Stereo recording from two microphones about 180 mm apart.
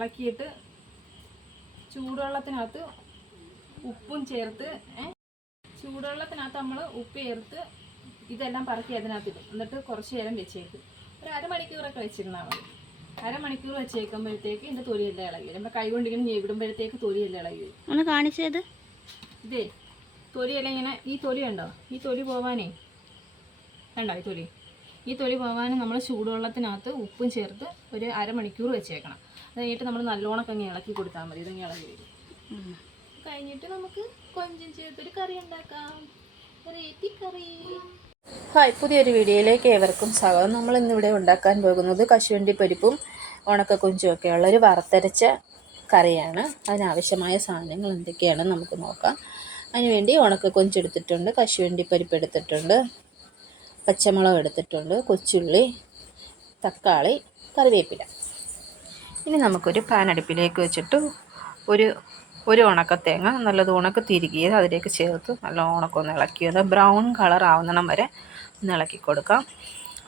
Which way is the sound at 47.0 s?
15° right (ahead or behind).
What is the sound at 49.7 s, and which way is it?
A woman's voice, 15° right (ahead or behind).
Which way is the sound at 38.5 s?
15° right (ahead or behind).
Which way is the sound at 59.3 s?
15° right (ahead or behind).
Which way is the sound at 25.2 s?
20° right (ahead or behind).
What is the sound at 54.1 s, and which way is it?
A woman's voice, 20° right (ahead or behind).